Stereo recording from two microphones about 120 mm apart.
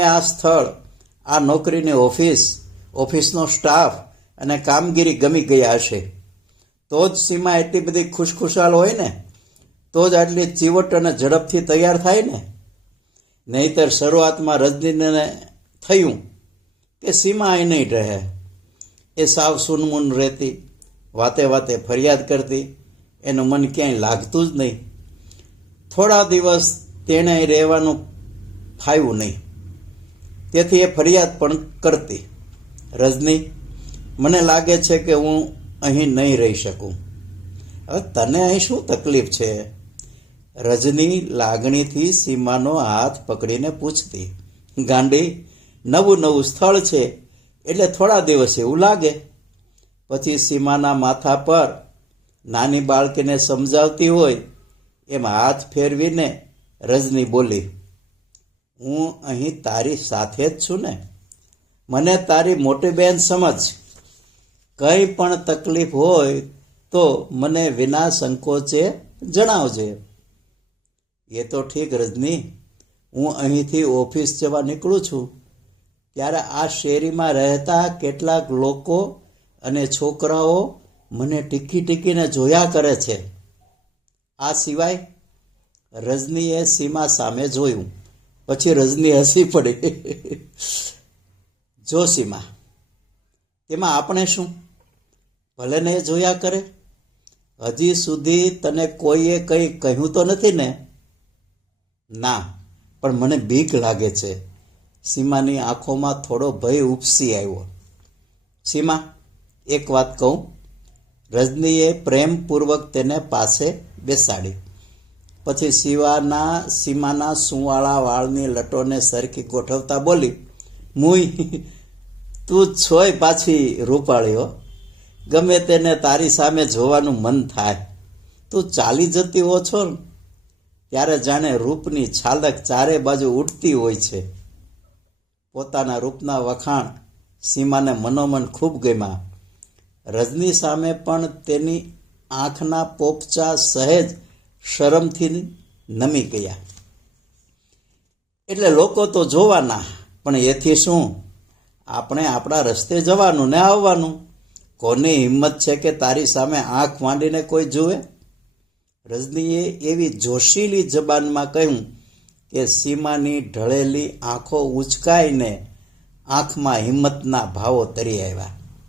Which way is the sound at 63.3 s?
55° right (ahead or behind).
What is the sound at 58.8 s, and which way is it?
A man's voice, 55° right (ahead or behind).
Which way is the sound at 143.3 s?
45° right (ahead or behind).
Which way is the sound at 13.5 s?
50° right (ahead or behind).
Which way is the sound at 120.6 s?
45° right (ahead or behind).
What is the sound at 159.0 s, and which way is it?
Speech, 45° right (ahead or behind).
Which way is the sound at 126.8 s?
45° right (ahead or behind).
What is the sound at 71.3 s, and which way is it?
Speech, 45° right (ahead or behind).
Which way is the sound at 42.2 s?
50° right (ahead or behind).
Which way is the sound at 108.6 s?
45° right (ahead or behind).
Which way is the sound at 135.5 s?
45° right (ahead or behind).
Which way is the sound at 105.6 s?
45° right (ahead or behind).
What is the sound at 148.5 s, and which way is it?
Speech, 45° right (ahead or behind).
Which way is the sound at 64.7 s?
45° right (ahead or behind).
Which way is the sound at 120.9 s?
45° right (ahead or behind).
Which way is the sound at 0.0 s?
45° right (ahead or behind).